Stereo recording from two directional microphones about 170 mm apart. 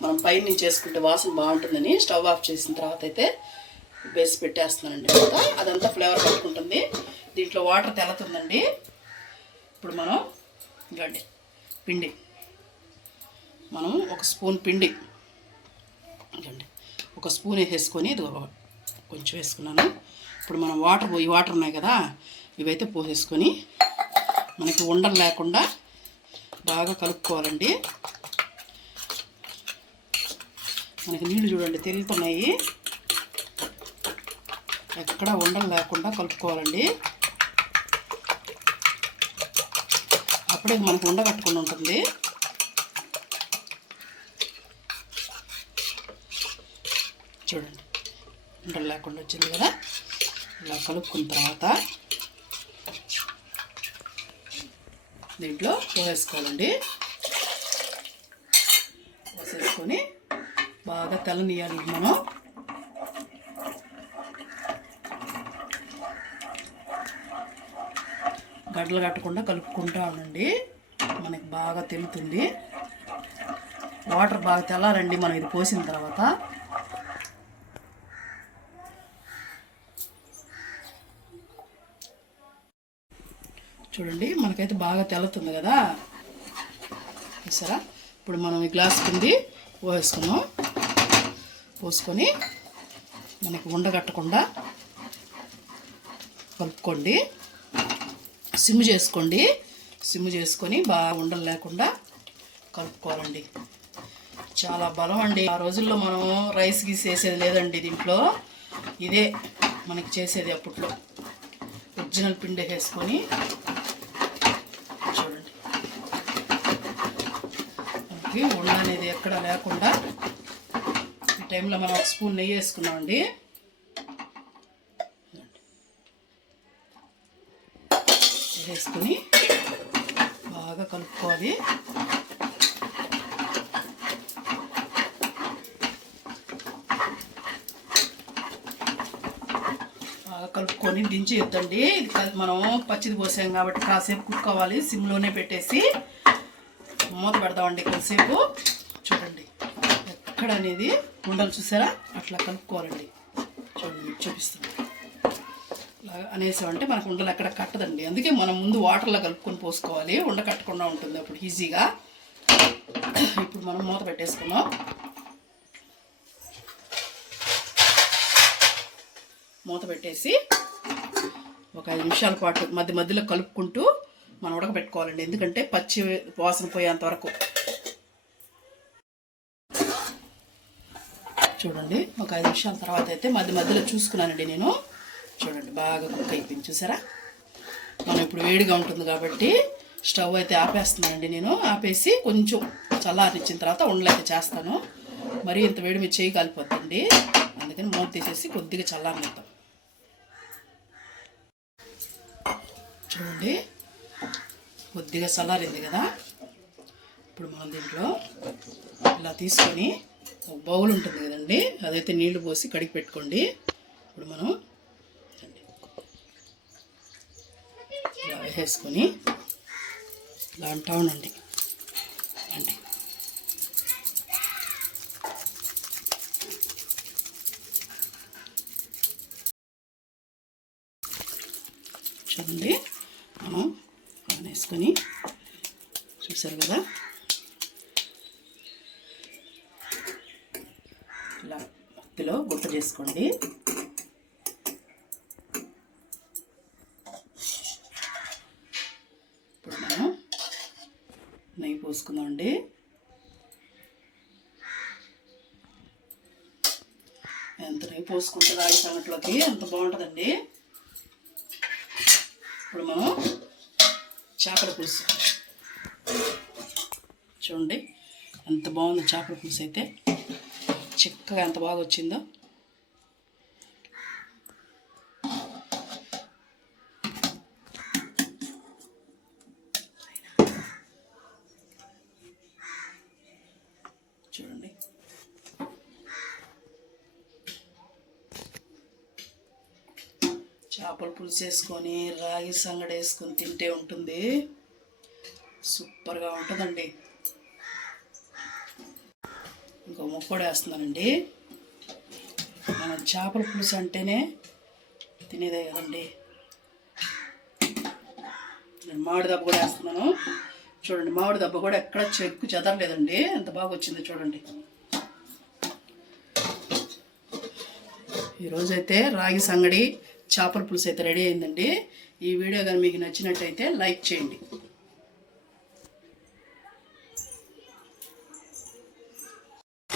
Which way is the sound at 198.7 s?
65° right (ahead or behind).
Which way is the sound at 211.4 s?
45° right (ahead or behind).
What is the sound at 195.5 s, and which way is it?
Speech, 60° right (ahead or behind).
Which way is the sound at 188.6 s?
70° right (ahead or behind).